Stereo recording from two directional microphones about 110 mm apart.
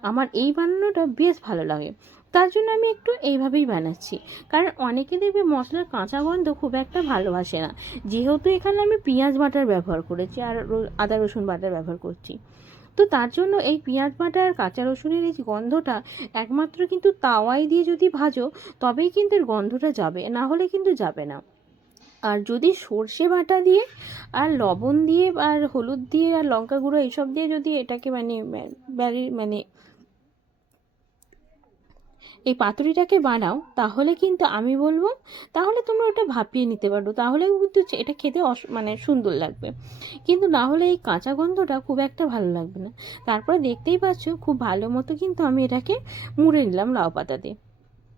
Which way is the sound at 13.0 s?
25° right (ahead or behind).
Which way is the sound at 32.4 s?
45° right (ahead or behind).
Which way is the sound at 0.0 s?
25° right (ahead or behind).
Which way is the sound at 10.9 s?
30° right (ahead or behind).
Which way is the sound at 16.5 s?
20° right (ahead or behind).